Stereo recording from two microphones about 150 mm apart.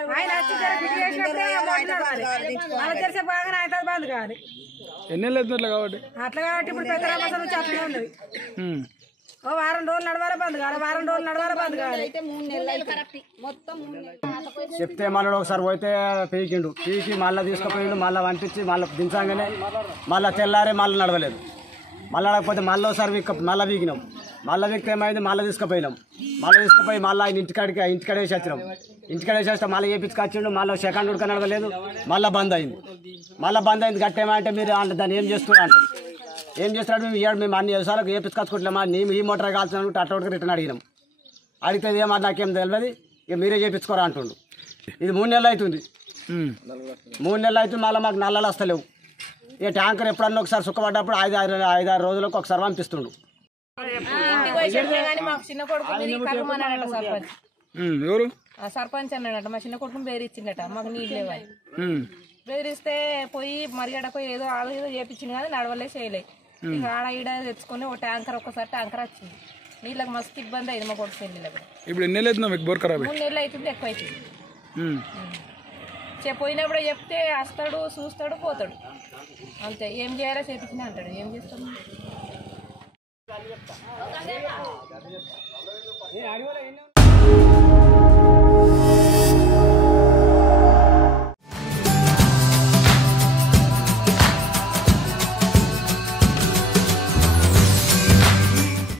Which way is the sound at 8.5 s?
10° right (ahead or behind).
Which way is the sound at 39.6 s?
10° left (ahead or behind).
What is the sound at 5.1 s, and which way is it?
A man's voice, 10° right (ahead or behind).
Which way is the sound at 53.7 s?
25° left (ahead or behind).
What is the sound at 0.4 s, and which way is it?
Speech, 70° left (ahead or behind).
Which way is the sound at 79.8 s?
10° left (ahead or behind).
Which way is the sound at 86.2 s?
40° right (ahead or behind).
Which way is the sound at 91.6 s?
Centre (ahead or behind).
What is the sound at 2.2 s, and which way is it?
A woman's voice, 75° left (ahead or behind).